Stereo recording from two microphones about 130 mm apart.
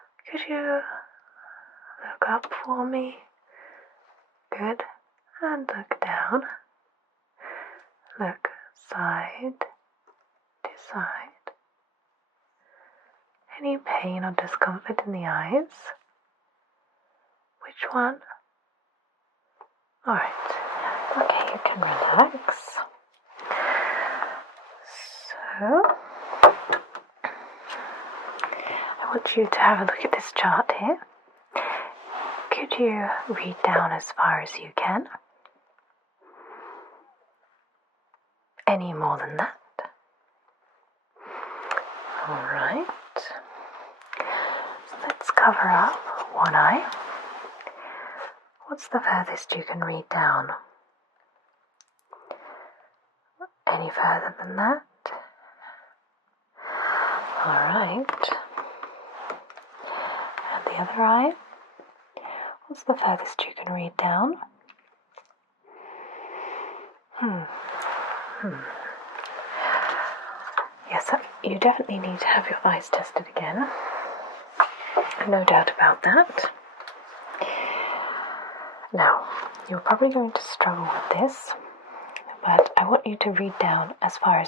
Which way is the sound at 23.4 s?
15° left (ahead or behind).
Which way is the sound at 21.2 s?
40° left (ahead or behind).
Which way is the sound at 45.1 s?
20° left (ahead or behind).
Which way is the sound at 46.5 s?
20° left (ahead or behind).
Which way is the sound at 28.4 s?
60° left (ahead or behind).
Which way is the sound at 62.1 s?
55° left (ahead or behind).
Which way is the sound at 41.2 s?
5° left (ahead or behind).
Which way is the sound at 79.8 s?
35° left (ahead or behind).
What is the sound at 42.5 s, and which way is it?
Frog, 5° right (ahead or behind).